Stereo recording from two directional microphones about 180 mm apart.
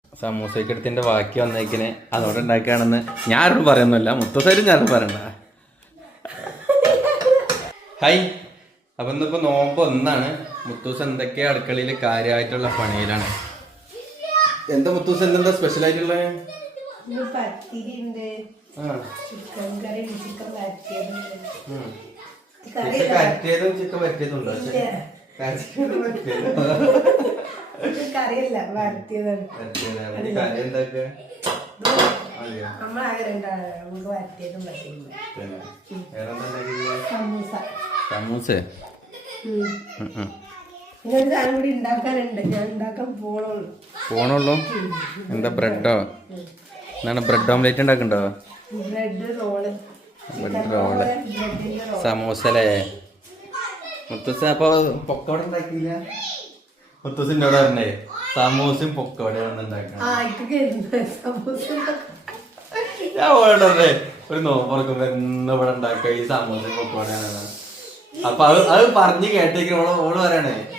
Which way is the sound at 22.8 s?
15° right (ahead or behind).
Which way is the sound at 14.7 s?
15° right (ahead or behind).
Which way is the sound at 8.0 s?
Centre (ahead or behind).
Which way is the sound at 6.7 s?
10° right (ahead or behind).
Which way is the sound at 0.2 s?
10° left (ahead or behind).